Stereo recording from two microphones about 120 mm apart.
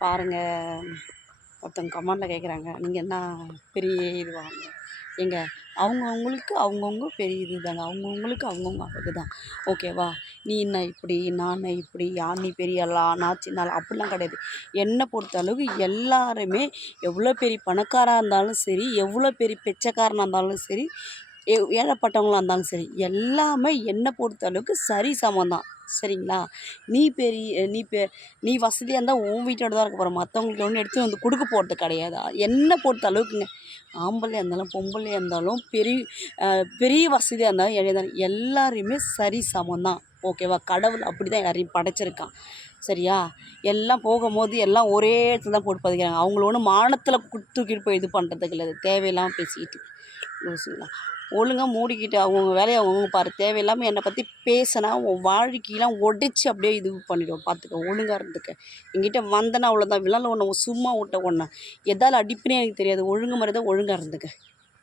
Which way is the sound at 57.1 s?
20° left (ahead or behind).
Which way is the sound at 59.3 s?
40° left (ahead or behind).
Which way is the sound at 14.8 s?
40° left (ahead or behind).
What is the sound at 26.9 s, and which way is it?
A woman's voice, 80° left.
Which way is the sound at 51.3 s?
40° left (ahead or behind).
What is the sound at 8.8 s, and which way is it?
Speech, 10° left (ahead or behind).